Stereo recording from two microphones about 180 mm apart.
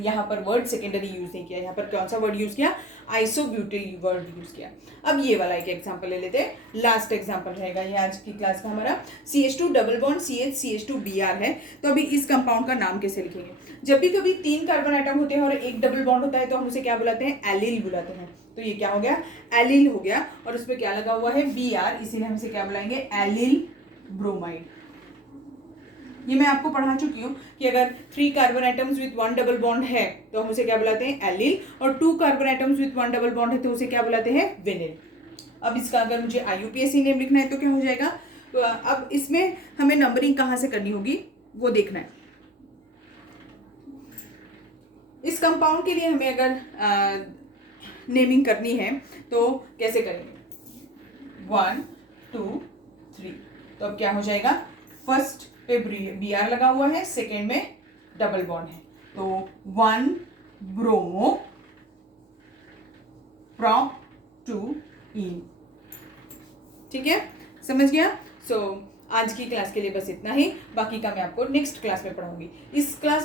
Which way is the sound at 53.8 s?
35° left (ahead or behind).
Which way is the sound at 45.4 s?
45° left (ahead or behind).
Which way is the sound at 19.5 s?
50° left (ahead or behind).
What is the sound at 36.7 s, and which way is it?
A woman's voice, 50° left (ahead or behind).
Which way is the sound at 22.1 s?
20° left (ahead or behind).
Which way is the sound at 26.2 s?
15° left (ahead or behind).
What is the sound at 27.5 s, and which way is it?
A woman's voice, 35° left (ahead or behind).